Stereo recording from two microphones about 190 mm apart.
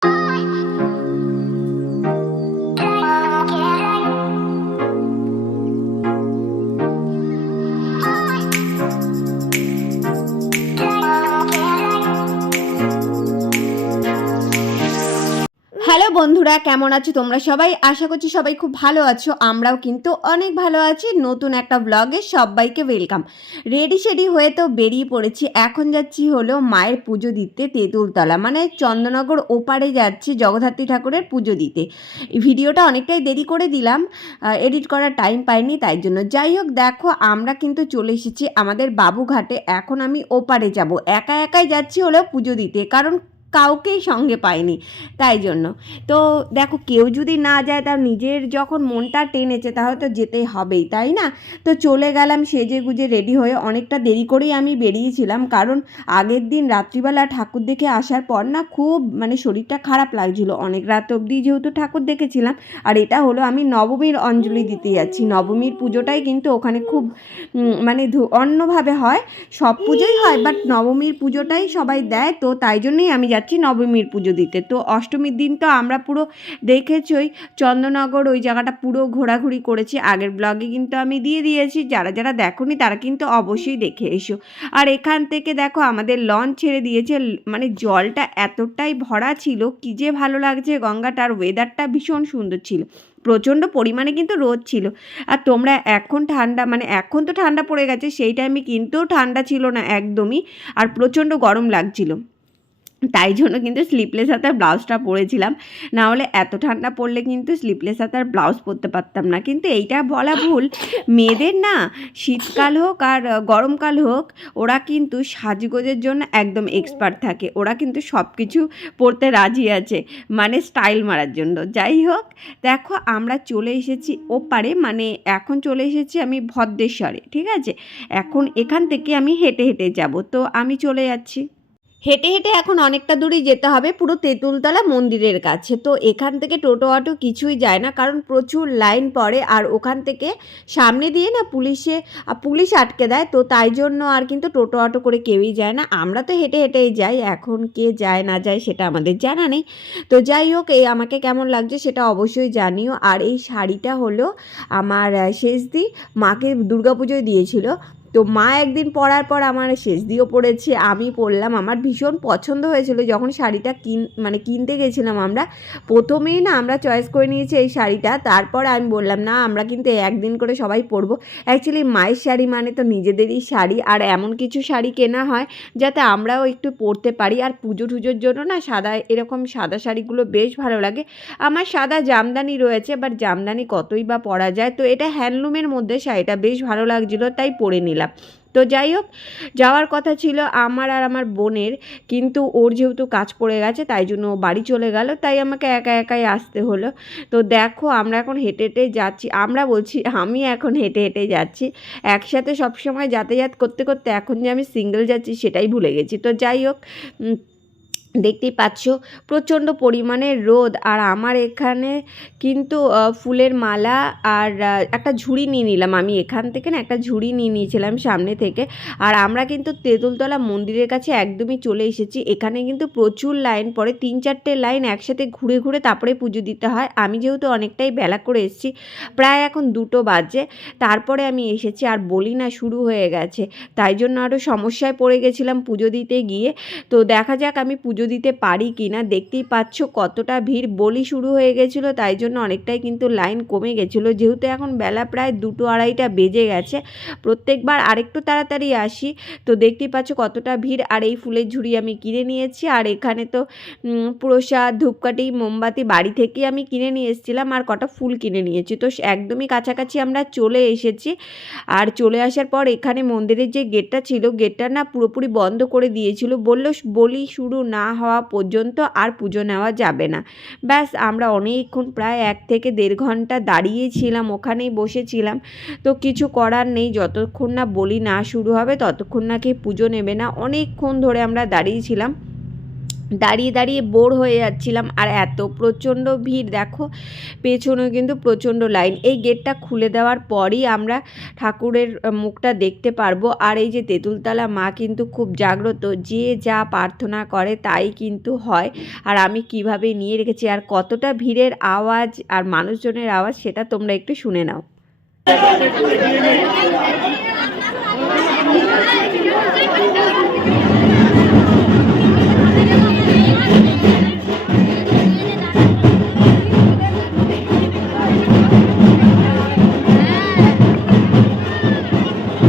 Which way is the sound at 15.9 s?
25° left (ahead or behind).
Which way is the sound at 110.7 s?
25° left (ahead or behind).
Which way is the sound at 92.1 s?
5° right (ahead or behind).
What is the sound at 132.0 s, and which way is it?
A woman's voice, 30° left (ahead or behind).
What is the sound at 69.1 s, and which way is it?
A woman's voice, 15° left (ahead or behind).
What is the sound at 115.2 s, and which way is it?
A woman's voice, centre (ahead or behind).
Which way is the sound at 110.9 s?
Centre (ahead or behind).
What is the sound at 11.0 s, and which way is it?
Music, centre (ahead or behind).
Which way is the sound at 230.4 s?
5° left (ahead or behind).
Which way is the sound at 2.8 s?
Centre (ahead or behind).